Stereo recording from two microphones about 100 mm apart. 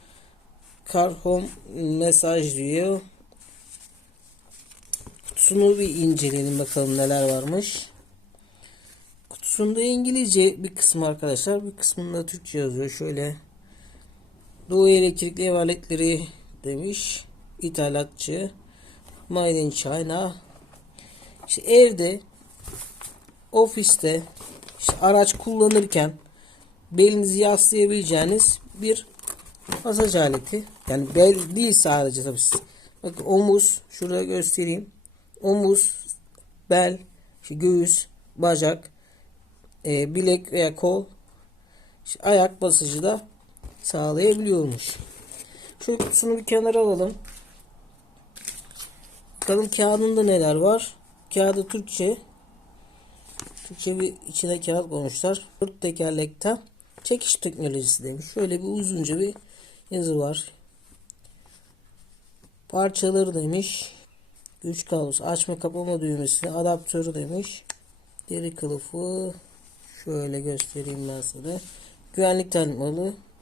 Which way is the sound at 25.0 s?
60° left (ahead or behind).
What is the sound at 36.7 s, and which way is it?
Speech, 35° left (ahead or behind).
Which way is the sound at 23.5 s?
50° left (ahead or behind).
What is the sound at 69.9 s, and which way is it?
Speech, 35° left (ahead or behind).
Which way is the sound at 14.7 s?
50° left (ahead or behind).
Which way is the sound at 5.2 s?
90° left.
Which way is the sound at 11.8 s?
40° left (ahead or behind).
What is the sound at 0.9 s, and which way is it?
Speech, 70° left (ahead or behind).